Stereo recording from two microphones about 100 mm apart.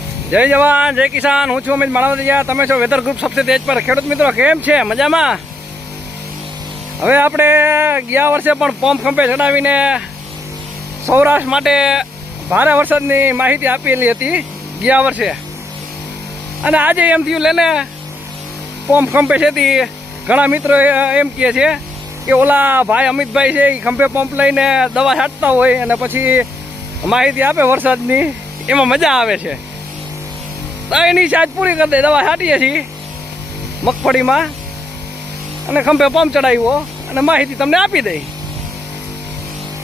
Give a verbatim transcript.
જય જવાન જય કિસાન, હું છું અમિત માળવદિયા. તમે છો વેધર ગ્રુપ સબસે તેજ પર. ખેડૂત મિત્રો કેમ છે? મજામાં? હવે આપણે ગયા વર્ષે પણ પંપ ખંભે ચડાવીને સૌરાષ્ટ્ર માટે ભારે વરસાદની માહિતી આપેલી હતી ગયા વર્ષે, અને આજે એમ થયું લેને પંપ ખંભે છે. ઘણા મિત્રો એમ કહે છે કે ઓલા ભાઈ અમિતભાઈ છે એ ખંભે પંપ લઈને દવા છાંટતા હોય અને પછી માહિતી આપે વરસાદની, એમાં મજા આવે છે. તો એની સાજ પૂરી કરી દે, દવા છાંટીએ છીએ મગફળીમાં અને ખંભે પંપ ચડાવ્યો અને માહિતી તમને આપી દઈ.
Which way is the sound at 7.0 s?
20° right (ahead or behind).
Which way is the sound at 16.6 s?
15° right (ahead or behind).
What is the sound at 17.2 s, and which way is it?
Speech, 5° right (ahead or behind).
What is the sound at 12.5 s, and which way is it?
Speech, 20° right (ahead or behind).